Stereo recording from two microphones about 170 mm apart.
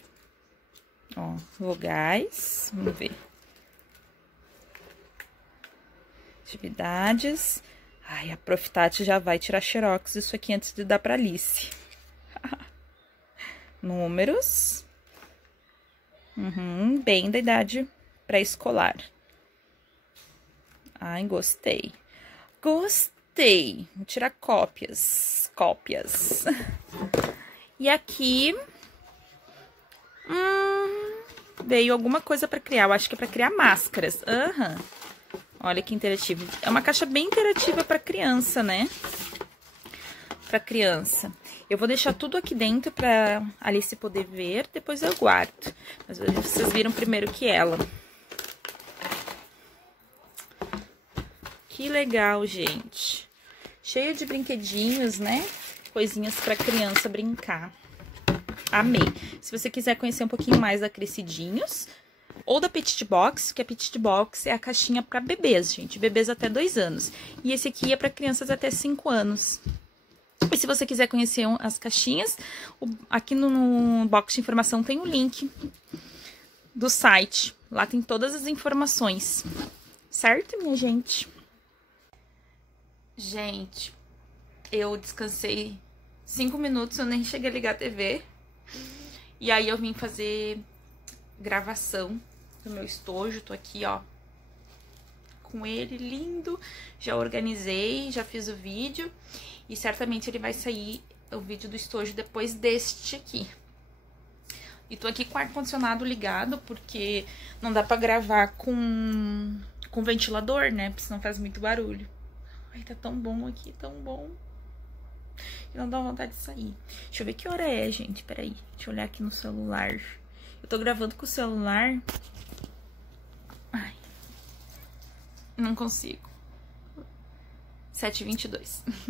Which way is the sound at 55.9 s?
Centre (ahead or behind).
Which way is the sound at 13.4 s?
5° left (ahead or behind).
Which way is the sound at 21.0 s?
5° left (ahead or behind).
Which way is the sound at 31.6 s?
Centre (ahead or behind).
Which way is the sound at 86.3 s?
5° left (ahead or behind).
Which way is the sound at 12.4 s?
5° left (ahead or behind).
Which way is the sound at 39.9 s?
Centre (ahead or behind).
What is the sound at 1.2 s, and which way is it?
Speech, 5° right (ahead or behind).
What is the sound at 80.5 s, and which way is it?
Speech, 20° left (ahead or behind).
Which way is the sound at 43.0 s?
5° left (ahead or behind).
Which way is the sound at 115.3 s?
10° left (ahead or behind).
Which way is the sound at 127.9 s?
5° left (ahead or behind).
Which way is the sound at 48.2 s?
25° left (ahead or behind).